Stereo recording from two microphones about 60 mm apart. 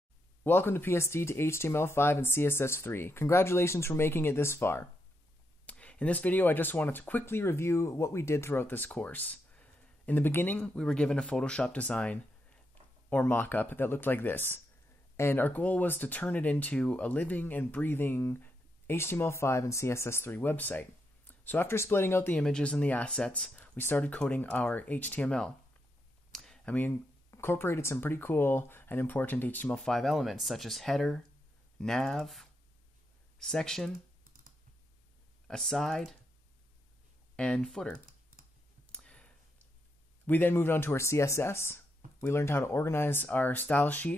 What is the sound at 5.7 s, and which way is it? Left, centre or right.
Speech, left.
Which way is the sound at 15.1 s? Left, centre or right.
Left.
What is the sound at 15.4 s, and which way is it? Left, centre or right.
Speech, left.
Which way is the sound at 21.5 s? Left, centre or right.
Left.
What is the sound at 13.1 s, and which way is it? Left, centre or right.
Speech, left.